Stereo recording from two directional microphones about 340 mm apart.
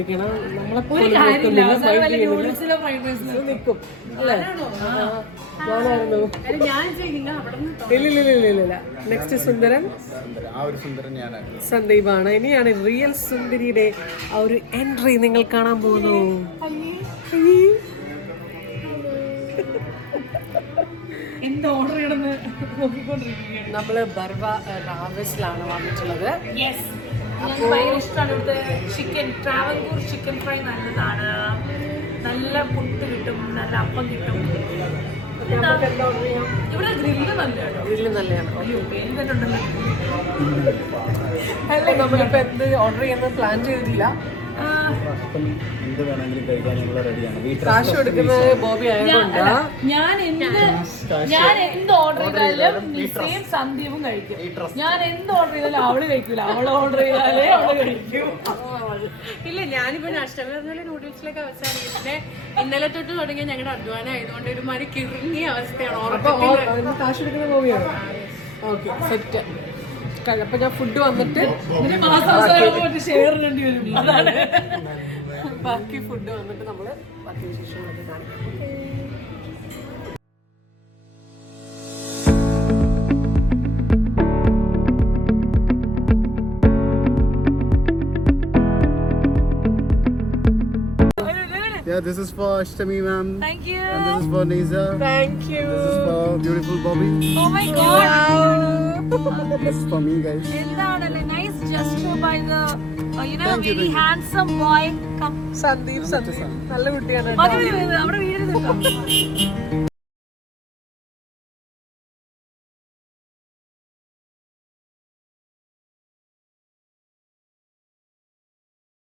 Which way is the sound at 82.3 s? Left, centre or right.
Centre.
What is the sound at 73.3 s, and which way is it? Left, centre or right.
A man's voice, left.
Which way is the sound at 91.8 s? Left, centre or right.
Centre.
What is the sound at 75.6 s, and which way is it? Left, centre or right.
Speech, centre.